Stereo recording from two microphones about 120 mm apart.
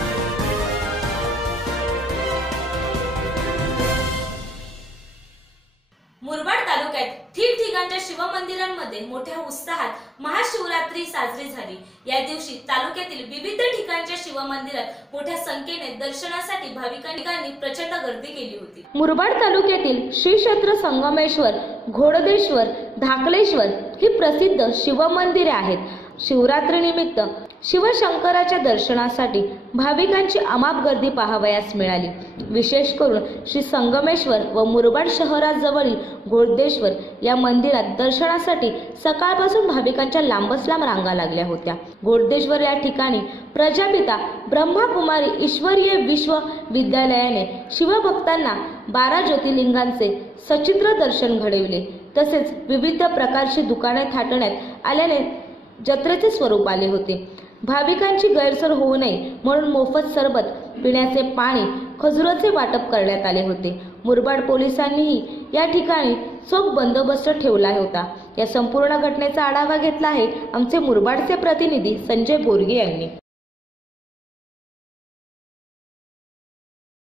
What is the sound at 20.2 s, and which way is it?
A woman's voice, 15° left (ahead or behind).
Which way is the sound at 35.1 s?
20° left (ahead or behind).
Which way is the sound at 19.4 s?
15° left (ahead or behind).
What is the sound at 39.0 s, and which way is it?
A woman's voice, 25° left (ahead or behind).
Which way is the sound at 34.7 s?
35° left (ahead or behind).